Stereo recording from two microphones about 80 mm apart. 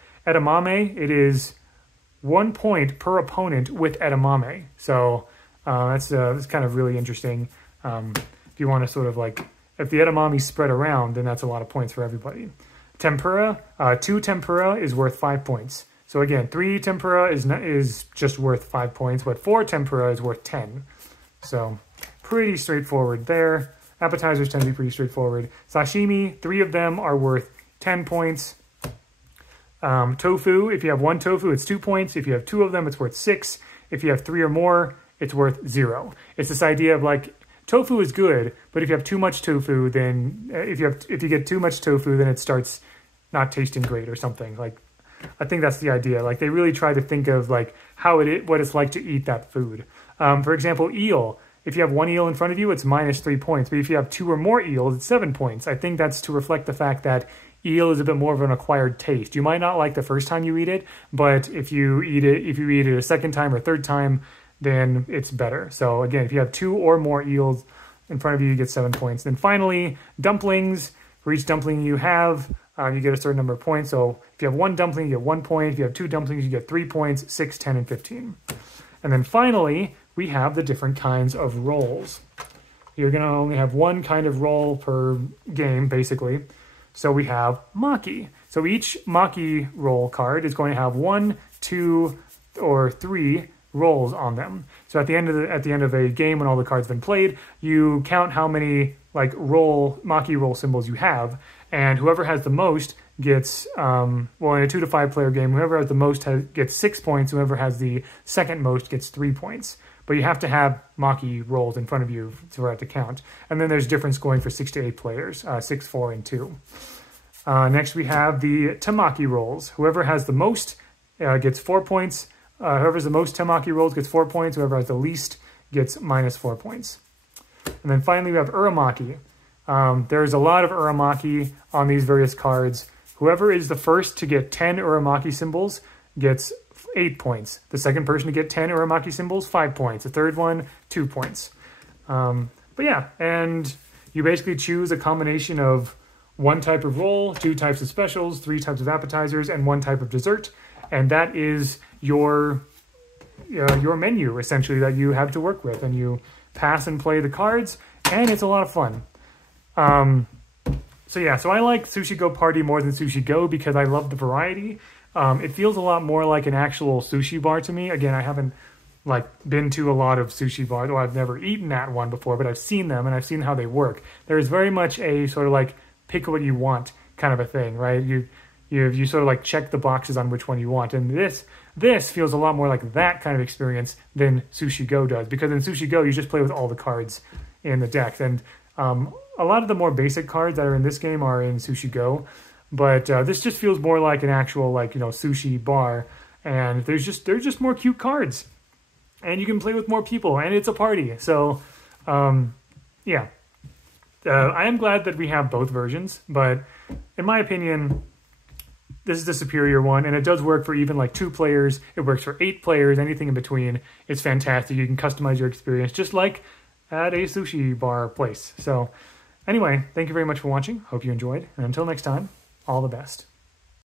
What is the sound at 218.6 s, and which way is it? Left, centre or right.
Speech, centre.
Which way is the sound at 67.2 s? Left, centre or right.
Right.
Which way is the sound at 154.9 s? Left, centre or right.
Right.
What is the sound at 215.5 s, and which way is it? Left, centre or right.
Speech, centre.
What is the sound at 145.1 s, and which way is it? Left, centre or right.
Speech, right.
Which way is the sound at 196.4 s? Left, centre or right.
Right.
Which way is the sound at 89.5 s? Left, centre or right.
Right.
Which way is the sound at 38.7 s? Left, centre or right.
Right.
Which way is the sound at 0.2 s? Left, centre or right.
Right.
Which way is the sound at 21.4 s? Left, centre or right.
Right.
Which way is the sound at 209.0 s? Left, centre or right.
Right.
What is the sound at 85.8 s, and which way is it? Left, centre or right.
Speech, right.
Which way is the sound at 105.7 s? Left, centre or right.
Centre.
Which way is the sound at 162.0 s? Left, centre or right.
Right.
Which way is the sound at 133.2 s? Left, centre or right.
Right.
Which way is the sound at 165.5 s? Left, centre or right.
Right.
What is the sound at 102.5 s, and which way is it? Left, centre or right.
Speech, right.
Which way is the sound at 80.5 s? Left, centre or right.
Right.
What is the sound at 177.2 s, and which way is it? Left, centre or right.
Speech, centre.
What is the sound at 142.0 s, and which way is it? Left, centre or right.
Speech, right.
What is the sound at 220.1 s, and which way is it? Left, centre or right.
Speech, centre.